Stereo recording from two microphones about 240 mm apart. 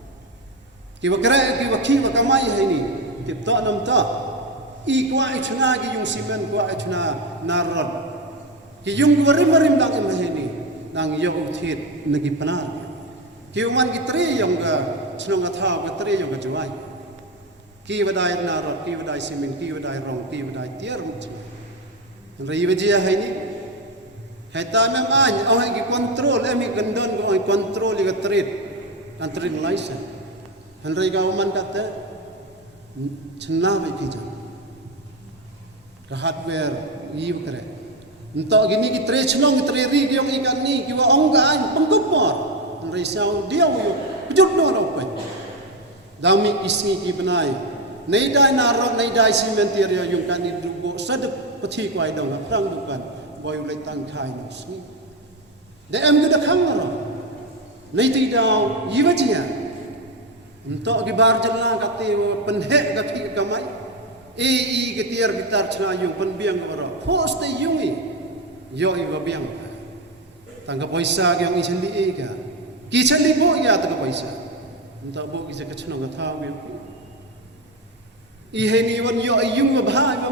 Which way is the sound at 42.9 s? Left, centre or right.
Right.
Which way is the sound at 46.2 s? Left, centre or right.
Right.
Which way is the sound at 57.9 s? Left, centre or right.
Right.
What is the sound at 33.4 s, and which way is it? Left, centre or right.
A man's voice, right.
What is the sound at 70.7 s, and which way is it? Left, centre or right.
A man's voice, right.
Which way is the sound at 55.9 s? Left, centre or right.
Right.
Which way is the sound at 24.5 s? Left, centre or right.
Right.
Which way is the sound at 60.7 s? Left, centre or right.
Right.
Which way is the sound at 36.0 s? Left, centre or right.
Right.